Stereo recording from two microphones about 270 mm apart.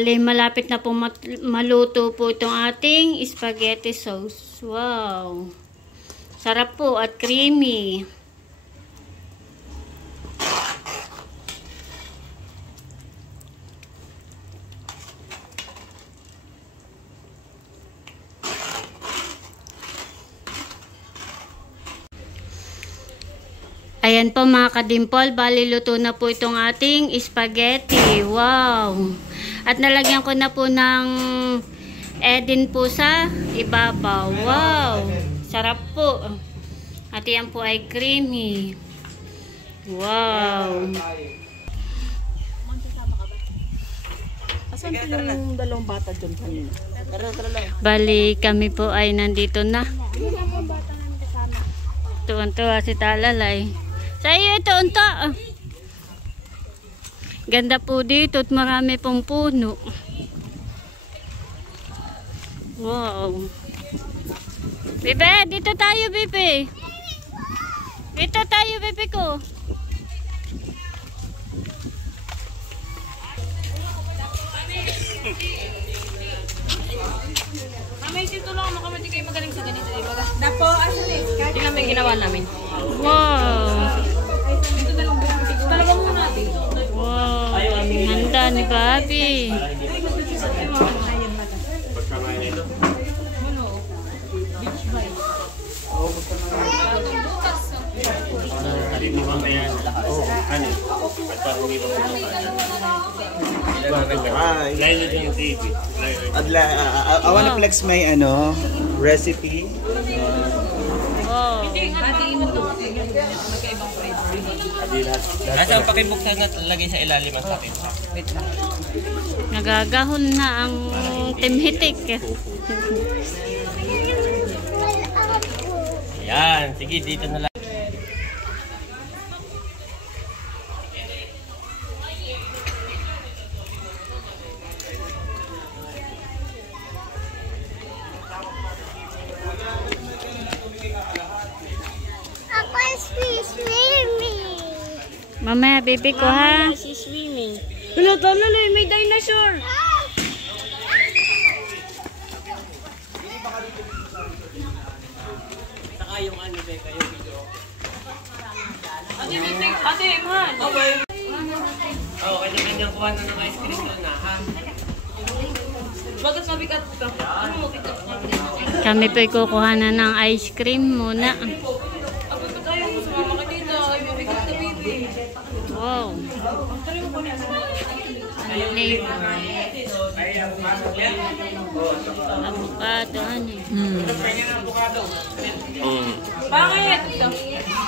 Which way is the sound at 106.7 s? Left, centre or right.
Left.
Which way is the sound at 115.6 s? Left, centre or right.
Right.